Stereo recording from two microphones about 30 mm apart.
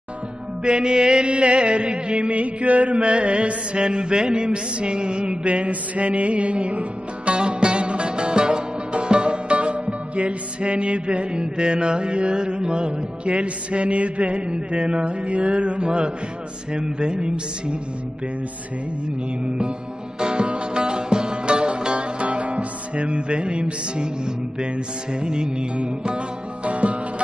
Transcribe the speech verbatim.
Beni eller gibi görme, sen benimsin, ben senin. Gel seni benden ayırma, gel seni benden ayırma, sen benimsin, ben senim. Sen benimsin, ben seninim.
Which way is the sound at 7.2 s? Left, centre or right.
Right.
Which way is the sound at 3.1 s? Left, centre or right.
Right.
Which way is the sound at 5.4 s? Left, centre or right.
Right.